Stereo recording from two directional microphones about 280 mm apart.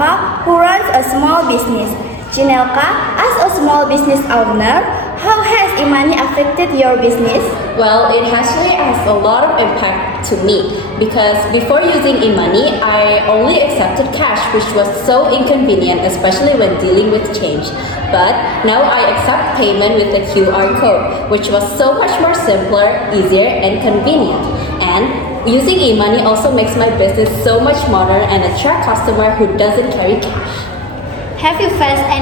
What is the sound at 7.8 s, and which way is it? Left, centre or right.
A woman's voice, centre.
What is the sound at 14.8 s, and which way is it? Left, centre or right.
A woman's voice, centre.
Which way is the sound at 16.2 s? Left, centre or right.
Centre.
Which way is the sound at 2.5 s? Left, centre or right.
Centre.